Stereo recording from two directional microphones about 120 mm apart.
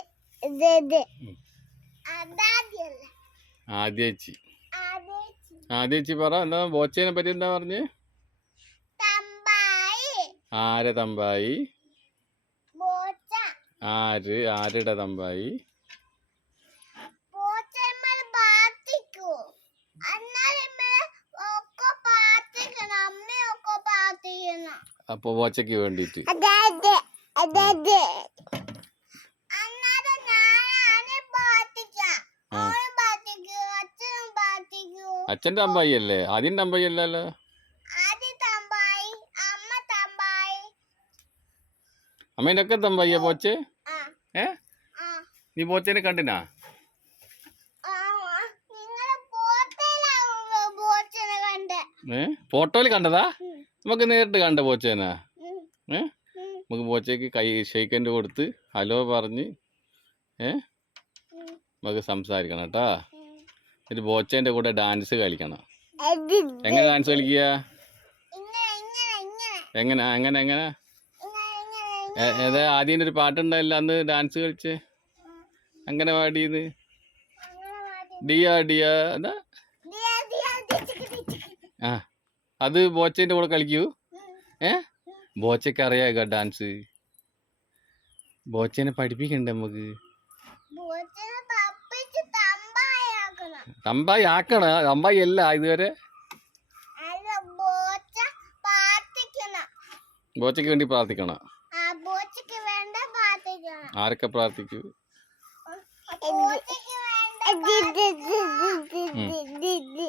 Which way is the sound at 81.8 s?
40° right (ahead or behind).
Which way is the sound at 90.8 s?
25° right (ahead or behind).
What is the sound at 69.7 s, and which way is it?
Speech, 45° right (ahead or behind).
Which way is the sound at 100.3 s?
35° right (ahead or behind).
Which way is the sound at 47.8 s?
35° right (ahead or behind).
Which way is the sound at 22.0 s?
35° right (ahead or behind).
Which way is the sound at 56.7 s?
45° right (ahead or behind).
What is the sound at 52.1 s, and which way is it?
Speech, 45° right (ahead or behind).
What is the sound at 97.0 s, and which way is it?
Child singing, 25° right (ahead or behind).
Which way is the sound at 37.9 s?
30° right (ahead or behind).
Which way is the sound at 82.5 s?
40° right (ahead or behind).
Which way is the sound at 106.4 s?
35° right (ahead or behind).